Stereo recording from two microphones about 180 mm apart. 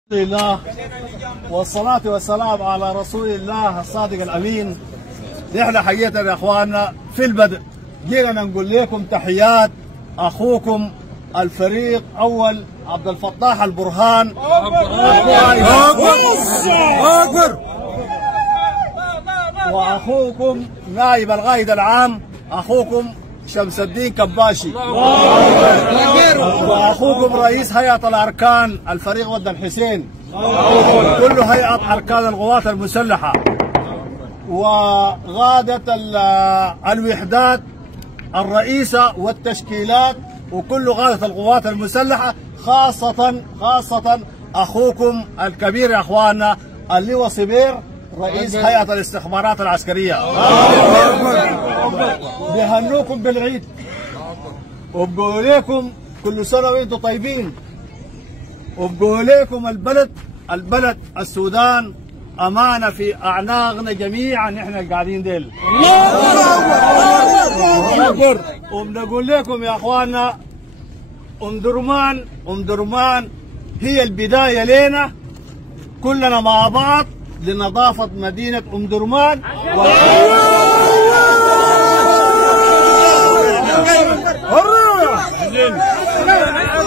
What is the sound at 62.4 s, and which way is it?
A man's voice, 15° right (ahead or behind).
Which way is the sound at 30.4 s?
70° right (ahead or behind).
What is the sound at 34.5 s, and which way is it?
A man's voice, 20° right (ahead or behind).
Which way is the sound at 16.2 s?
60° right (ahead or behind).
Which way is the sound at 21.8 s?
15° right (ahead or behind).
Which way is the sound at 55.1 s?
15° right (ahead or behind).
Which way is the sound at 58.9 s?
15° right (ahead or behind).